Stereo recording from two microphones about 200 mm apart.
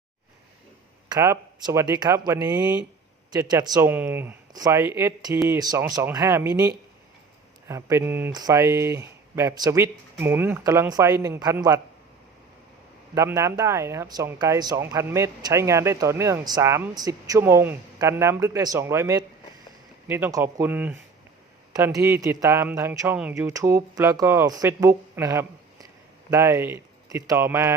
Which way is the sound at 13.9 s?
15° right (ahead or behind).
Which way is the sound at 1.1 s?
15° right (ahead or behind).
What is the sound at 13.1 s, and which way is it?
Speech, 15° right (ahead or behind).